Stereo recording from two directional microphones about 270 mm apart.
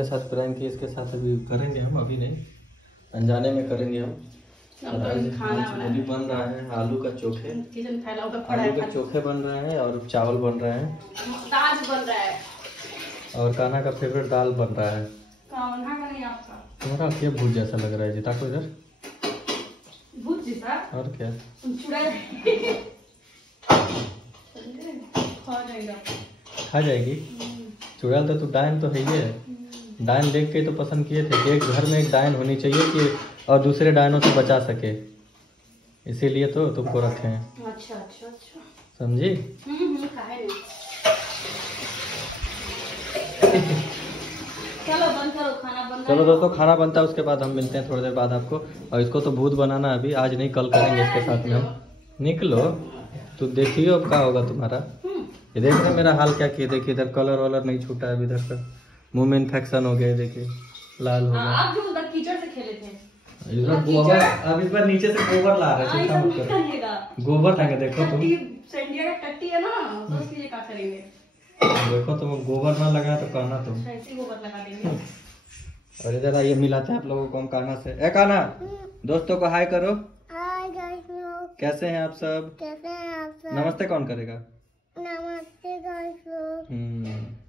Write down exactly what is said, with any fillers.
साथ प्रैंक थी, इसके साथ अभी करेंगे हम, अभी नहीं, अनजाने में करेंगे हम। खाना बन रहा है आलू का चोखे, आलू का चोखे बन रहा है और चावल बन रहा है, दाल बन रहा है और कान्हा का फेवरेट दाल बन रहा है। तुम्हारा क्या भूत जैसा लग रहा है जीता को इधर, भूत जैसा और क्या खा जाएगी चुड़ैल तो, तू डायन तो है ही है। डायन देख के तो पसंद किए थे कि एक घर में एक डायन होनी चाहिए कि और दूसरे डायनों से बचा सके, इसीलिए तो तुमको रखे हैं। अच्छा अच्छा अच्छा समझी। चलो बंद करो, खाना बन चलो दोस्तों खाना बनता है, उसके बाद हम मिलते हैं थोड़ी देर बाद आपको। और इसको तो भूत बनाना अभी आज नहीं कल करेंगे इसके साथ में हम। निकलो तू देखियो अब क्या होगा तुम्हारा। ये देख रहे मेरा हाल क्या किया, देखिए इधर कलर वलर नहीं छूटा है, इधर का मुंह में इन्फेक्शन हो गया, देखिए लाल हो गया। आप जो उधर कीचड़ से खेले थे गोबर, अब इस बार नीचे से गोबर ला रहे हैं, गोबर लाएंगे। देखो तुम संडिया का टट्टी है ना, तो इसलिए क्या करेंगे। देखो तुम गोबर ना लगा तो कहना तुम ऐसे गोबर लगा देंगे। और इधर आइए मिलाते हैं आप लोगों को हम कान्हा से। ए कान्हा दोस्तों को हाय करो। हाय गाइस, कैसे हैं आप सब? कैसे हैं आप सब? नमस्ते कौन करेगा? नमस्ते गाइस। हम्म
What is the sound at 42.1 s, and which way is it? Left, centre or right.
Water, centre.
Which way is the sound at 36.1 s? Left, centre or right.
Centre.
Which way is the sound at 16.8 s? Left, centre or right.
Centre.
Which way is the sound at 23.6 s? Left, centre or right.
Centre.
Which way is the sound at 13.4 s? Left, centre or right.
Left.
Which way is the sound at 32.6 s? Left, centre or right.
Centre.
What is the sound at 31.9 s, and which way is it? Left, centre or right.
Speech, left.